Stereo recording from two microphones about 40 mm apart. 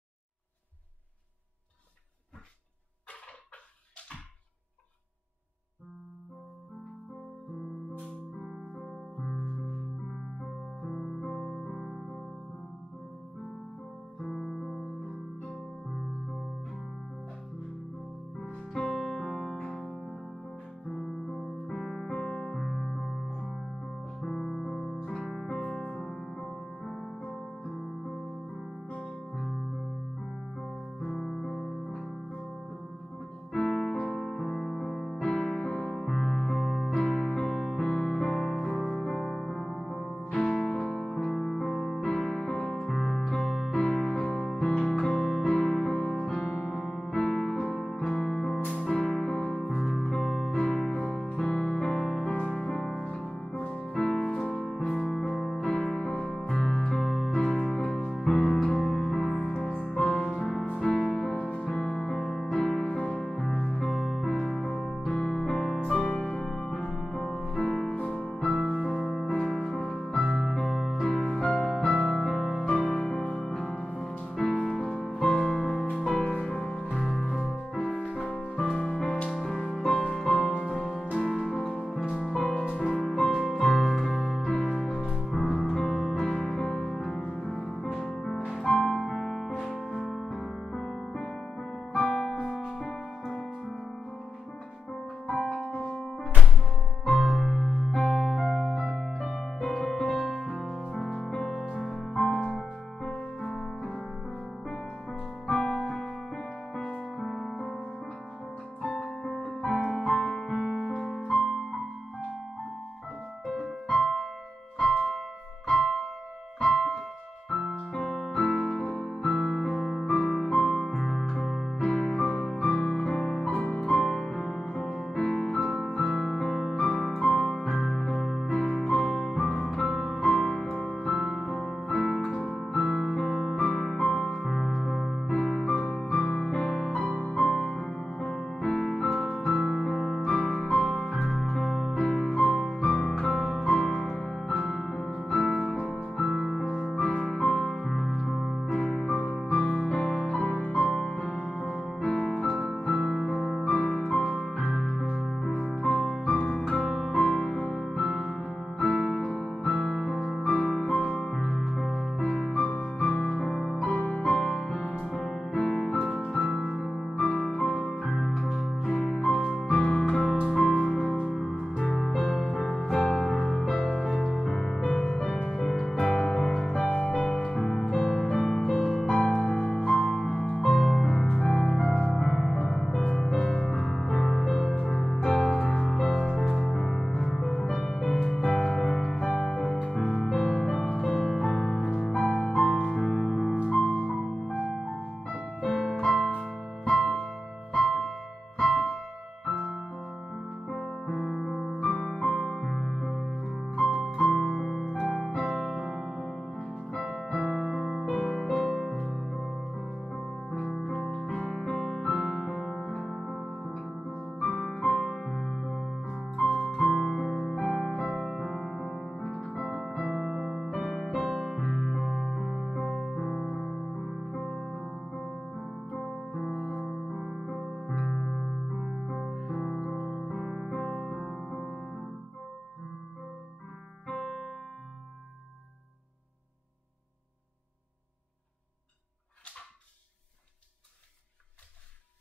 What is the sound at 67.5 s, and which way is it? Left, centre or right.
Music, centre.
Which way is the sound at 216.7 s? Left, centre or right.
Centre.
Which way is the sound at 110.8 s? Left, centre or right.
Left.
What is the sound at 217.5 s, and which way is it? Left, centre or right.
Piano, centre.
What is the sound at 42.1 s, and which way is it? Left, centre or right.
Electric piano, centre.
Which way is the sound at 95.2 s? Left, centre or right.
Left.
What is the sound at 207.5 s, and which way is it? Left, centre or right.
Music, centre.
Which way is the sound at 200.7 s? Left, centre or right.
Centre.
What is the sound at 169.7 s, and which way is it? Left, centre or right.
Music, left.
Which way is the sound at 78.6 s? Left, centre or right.
Centre.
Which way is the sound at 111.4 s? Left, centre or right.
Centre.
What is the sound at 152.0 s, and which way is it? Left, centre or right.
Music, centre.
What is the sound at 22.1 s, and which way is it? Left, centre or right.
Music, centre.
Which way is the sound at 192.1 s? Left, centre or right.
Left.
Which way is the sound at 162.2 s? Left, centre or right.
Centre.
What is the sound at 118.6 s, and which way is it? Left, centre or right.
Music, centre.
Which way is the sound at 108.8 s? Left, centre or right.
Centre.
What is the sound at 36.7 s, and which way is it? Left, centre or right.
Electric piano, centre.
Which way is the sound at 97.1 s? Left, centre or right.
Centre.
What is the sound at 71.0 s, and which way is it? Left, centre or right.
Music, centre.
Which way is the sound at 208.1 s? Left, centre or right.
Centre.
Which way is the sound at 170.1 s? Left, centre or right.
Centre.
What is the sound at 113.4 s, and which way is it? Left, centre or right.
Music, centre.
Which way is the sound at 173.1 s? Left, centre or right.
Centre.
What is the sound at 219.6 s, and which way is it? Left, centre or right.
Music, centre.